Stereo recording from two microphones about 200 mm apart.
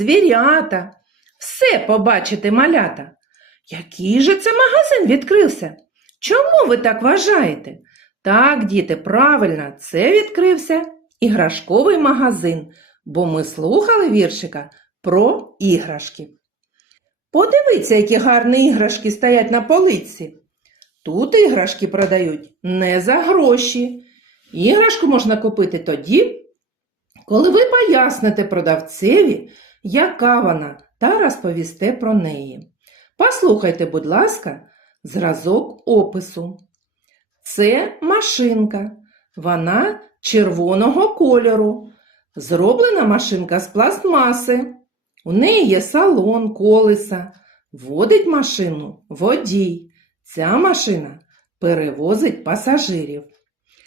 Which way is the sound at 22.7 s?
10° right (ahead or behind).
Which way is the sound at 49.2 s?
15° right (ahead or behind).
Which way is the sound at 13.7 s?
10° right (ahead or behind).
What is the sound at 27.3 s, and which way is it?
A woman's voice, 20° right (ahead or behind).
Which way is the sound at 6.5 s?
Centre (ahead or behind).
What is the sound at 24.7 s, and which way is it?
A woman's voice, 20° right (ahead or behind).